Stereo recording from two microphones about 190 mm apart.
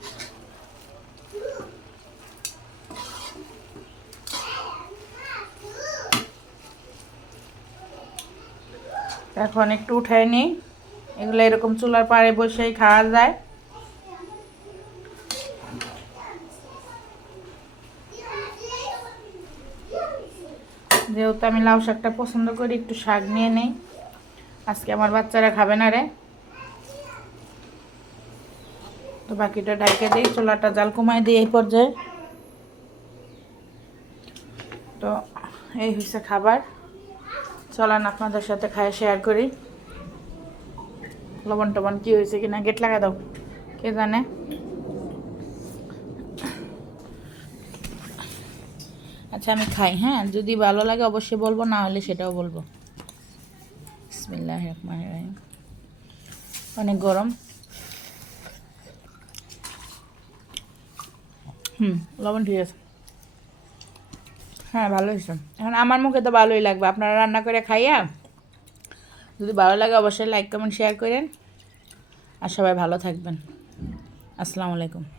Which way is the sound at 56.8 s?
10° right (ahead or behind).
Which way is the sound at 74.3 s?
10° right (ahead or behind).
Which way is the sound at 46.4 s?
10° right (ahead or behind).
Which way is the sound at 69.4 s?
5° right (ahead or behind).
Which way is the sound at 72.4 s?
10° right (ahead or behind).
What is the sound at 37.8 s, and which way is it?
A woman's voice, 5° left (ahead or behind).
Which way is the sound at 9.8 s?
5° left (ahead or behind).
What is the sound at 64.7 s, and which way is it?
Speech, 10° right (ahead or behind).